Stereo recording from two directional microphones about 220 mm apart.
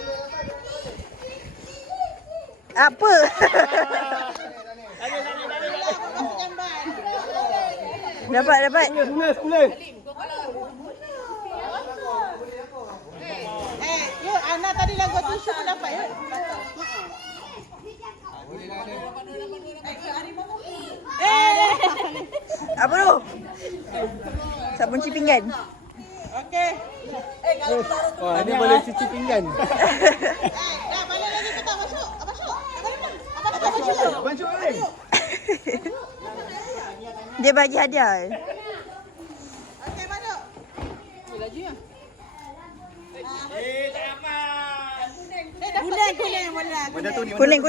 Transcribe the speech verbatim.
Apa? Dapat, dapat. Boleh, boleh. Eh, ya, Ana tadi lagu tisu pun dapat ya? Eh, apa tu? Sabun cuci pinggan. Okey. Eh, kalau taruh tu. Oh, ini boleh cuci pinggan. Eh, dah balik lagi ke tak masuk? Masuk. Apa nak masuk? Masuk ni. Dia bagi hadiah. Okey, masuk. Ni laju ah. Eh, tak apa. Kuning, kuning boleh. Kuning, kuning.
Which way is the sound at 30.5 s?
20° right (ahead or behind).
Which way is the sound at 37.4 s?
15° left (ahead or behind).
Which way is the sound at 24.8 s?
10° left (ahead or behind).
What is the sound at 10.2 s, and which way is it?
Chatter, 35° left (ahead or behind).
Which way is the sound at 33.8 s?
15° right (ahead or behind).